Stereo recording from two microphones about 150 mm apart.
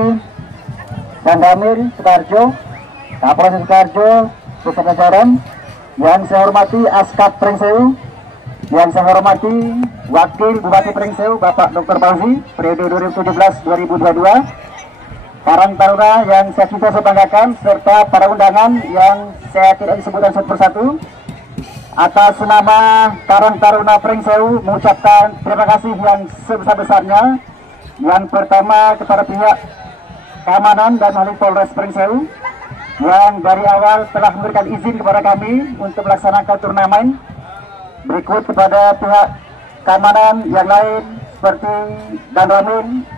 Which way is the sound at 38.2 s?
35° right (ahead or behind).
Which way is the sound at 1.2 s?
25° right (ahead or behind).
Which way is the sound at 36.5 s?
40° right (ahead or behind).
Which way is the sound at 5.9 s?
20° right (ahead or behind).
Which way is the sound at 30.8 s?
35° right (ahead or behind).